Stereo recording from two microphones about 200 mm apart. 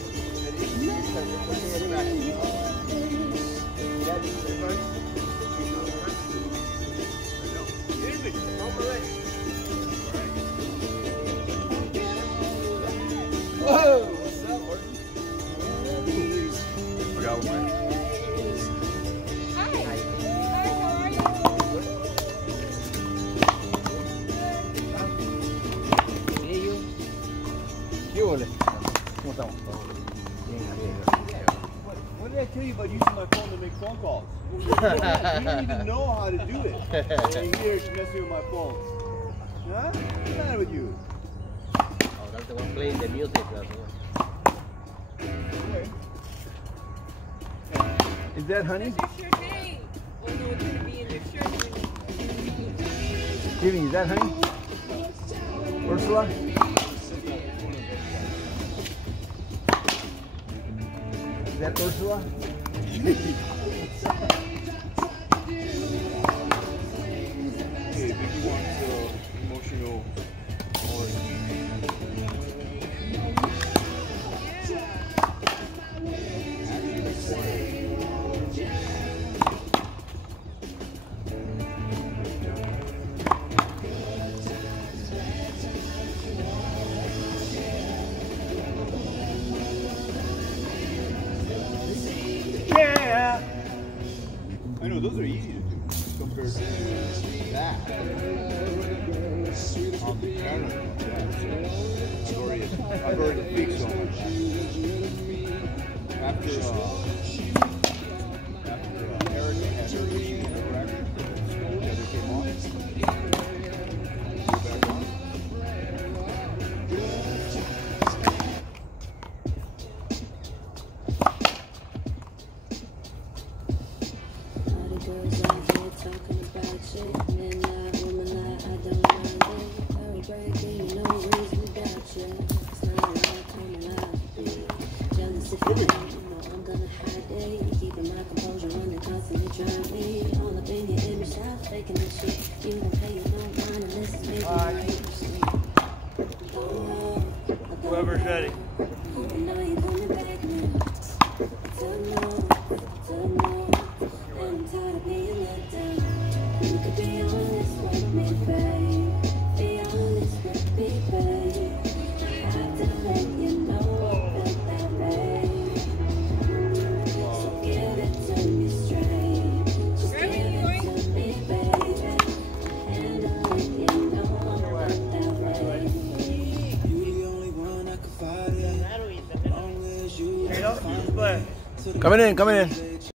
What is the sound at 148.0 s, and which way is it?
Music, 5° left (ahead or behind).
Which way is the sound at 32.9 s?
10° right (ahead or behind).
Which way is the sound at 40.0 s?
40° right (ahead or behind).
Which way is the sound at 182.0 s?
Centre (ahead or behind).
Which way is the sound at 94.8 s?
35° left (ahead or behind).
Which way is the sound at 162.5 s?
40° right (ahead or behind).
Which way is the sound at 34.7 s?
5° right (ahead or behind).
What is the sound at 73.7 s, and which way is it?
Music, 10° right (ahead or behind).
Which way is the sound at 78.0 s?
40° right (ahead or behind).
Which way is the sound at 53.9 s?
10° left (ahead or behind).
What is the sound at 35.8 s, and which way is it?
Speech, 30° left (ahead or behind).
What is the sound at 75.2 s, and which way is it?
Music, centre (ahead or behind).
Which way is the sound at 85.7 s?
40° right (ahead or behind).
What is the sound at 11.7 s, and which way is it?
Music, 40° right (ahead or behind).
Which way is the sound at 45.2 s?
40° right (ahead or behind).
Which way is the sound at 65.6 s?
40° right (ahead or behind).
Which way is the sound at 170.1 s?
45° left (ahead or behind).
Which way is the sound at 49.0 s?
10° right (ahead or behind).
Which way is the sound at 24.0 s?
40° right (ahead or behind).